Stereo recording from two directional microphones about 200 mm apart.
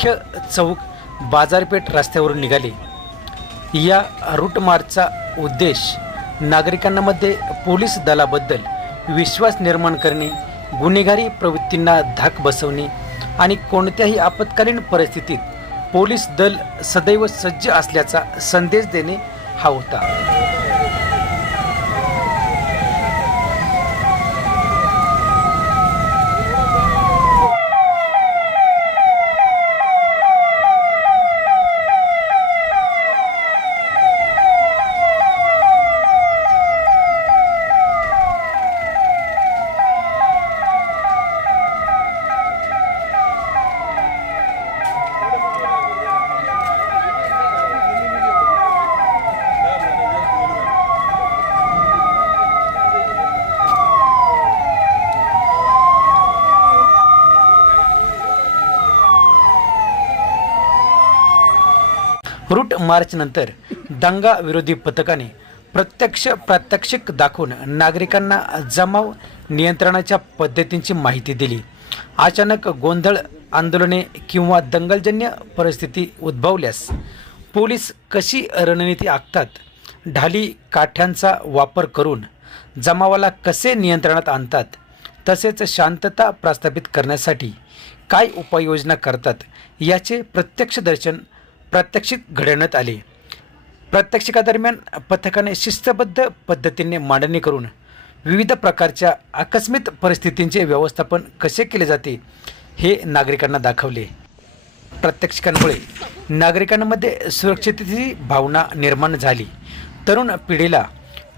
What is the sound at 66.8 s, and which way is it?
Speech, 25° left (ahead or behind).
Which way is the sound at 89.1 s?
30° left (ahead or behind).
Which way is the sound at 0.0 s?
25° left (ahead or behind).